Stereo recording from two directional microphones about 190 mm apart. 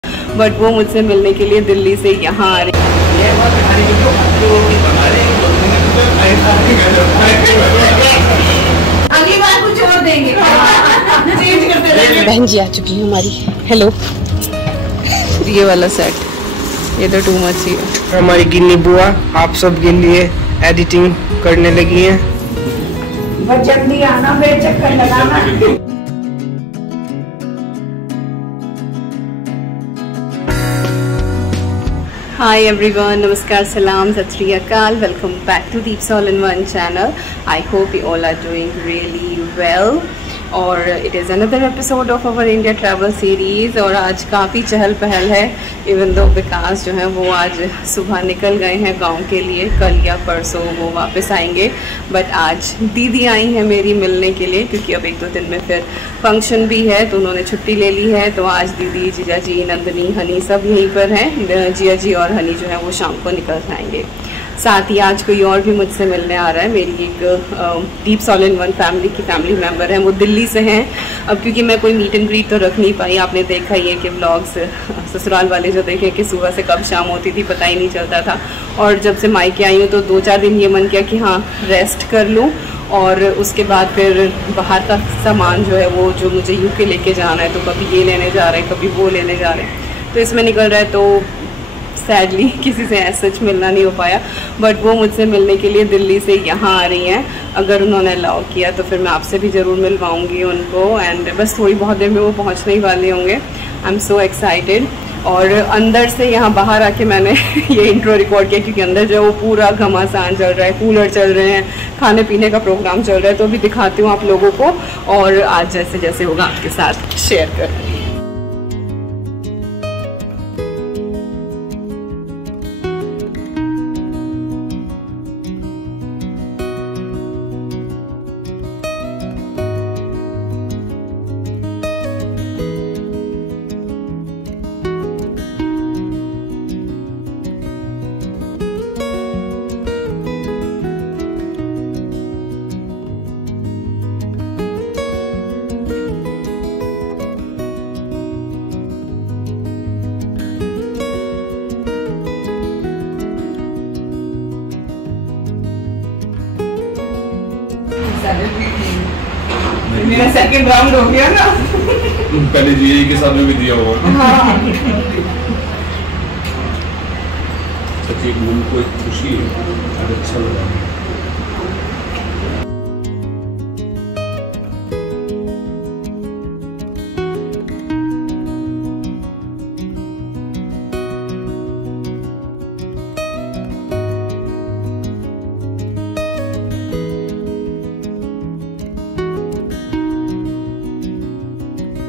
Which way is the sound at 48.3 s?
10° right (ahead or behind).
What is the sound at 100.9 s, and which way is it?
A woman's voice, 10° right (ahead or behind).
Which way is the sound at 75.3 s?
10° right (ahead or behind).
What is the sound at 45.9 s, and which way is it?
A woman's voice, 15° right (ahead or behind).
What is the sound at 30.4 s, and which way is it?
Music, centre (ahead or behind).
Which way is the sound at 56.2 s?
10° right (ahead or behind).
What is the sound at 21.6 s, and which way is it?
Speech, centre (ahead or behind).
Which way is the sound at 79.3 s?
5° right (ahead or behind).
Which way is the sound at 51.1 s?
15° right (ahead or behind).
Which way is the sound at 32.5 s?
10° right (ahead or behind).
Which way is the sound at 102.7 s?
10° right (ahead or behind).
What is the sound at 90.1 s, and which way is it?
A woman's voice, 10° right (ahead or behind).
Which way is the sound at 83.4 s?
10° right (ahead or behind).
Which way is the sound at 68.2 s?
10° right (ahead or behind).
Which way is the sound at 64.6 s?
10° right (ahead or behind).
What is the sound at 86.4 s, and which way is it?
A woman's voice, 10° right (ahead or behind).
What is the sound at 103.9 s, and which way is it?
A woman's voice, 10° right (ahead or behind).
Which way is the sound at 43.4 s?
15° right (ahead or behind).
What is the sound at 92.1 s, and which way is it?
A woman's voice, 10° right (ahead or behind).